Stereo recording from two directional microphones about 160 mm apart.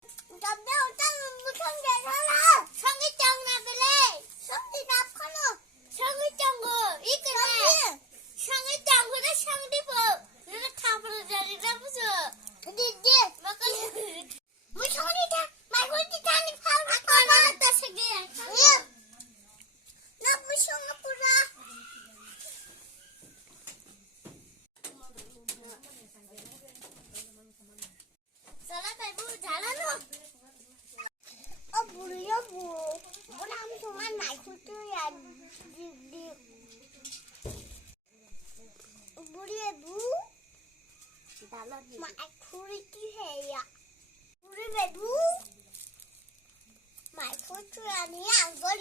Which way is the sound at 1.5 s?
15° left (ahead or behind).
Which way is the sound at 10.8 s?
25° right (ahead or behind).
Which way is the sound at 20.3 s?
65° left (ahead or behind).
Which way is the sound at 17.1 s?
15° right (ahead or behind).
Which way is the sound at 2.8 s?
Centre (ahead or behind).